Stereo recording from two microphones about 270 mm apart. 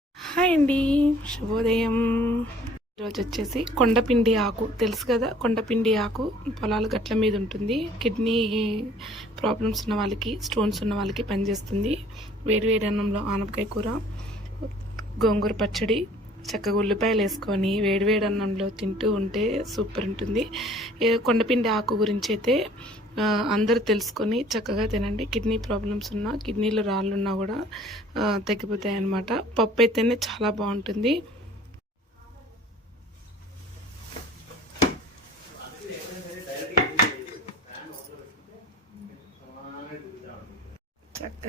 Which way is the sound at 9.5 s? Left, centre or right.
Centre.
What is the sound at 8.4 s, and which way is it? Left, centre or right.
Speech, right.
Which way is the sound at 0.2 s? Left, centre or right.
Centre.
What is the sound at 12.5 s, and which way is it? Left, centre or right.
Speech, right.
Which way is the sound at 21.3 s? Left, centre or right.
Centre.